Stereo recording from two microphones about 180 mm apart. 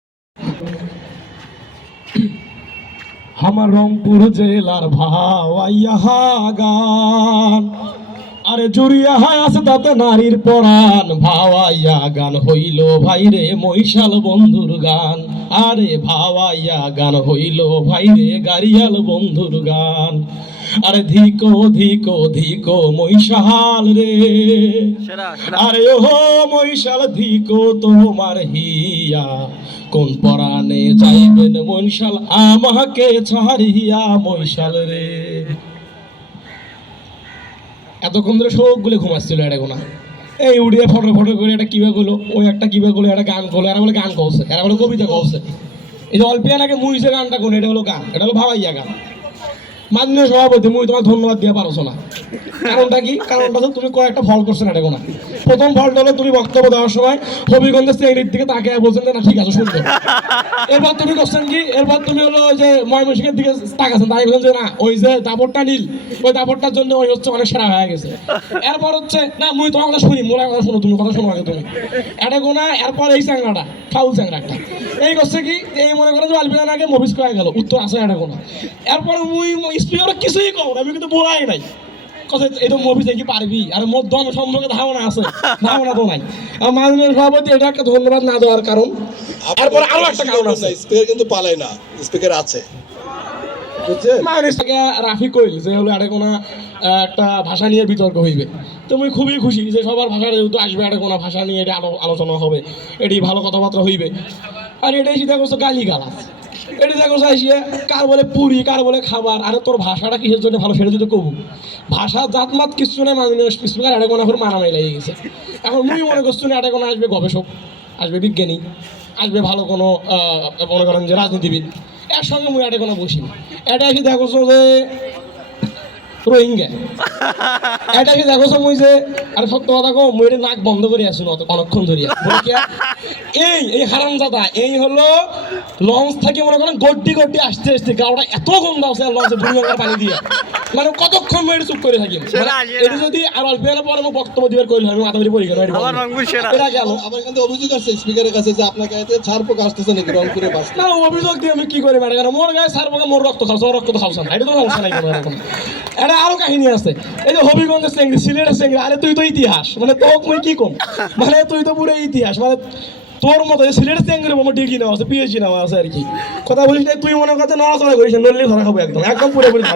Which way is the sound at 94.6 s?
75° left (ahead or behind).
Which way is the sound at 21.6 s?
65° left (ahead or behind).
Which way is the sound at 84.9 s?
70° left (ahead or behind).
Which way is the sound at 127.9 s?
65° left (ahead or behind).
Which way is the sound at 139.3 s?
15° left (ahead or behind).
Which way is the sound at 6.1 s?
75° left (ahead or behind).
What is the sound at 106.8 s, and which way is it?
A man's voice, 75° left (ahead or behind).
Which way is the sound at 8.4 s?
70° left (ahead or behind).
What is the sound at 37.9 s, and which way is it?
A man's voice, 70° left (ahead or behind).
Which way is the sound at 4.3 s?
75° left (ahead or behind).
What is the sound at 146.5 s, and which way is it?
A man's voice, 70° left (ahead or behind).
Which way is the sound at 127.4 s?
20° left (ahead or behind).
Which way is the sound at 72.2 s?
70° left (ahead or behind).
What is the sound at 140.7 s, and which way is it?
Speech, 65° left (ahead or behind).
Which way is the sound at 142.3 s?
20° left (ahead or behind).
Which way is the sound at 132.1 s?
20° left (ahead or behind).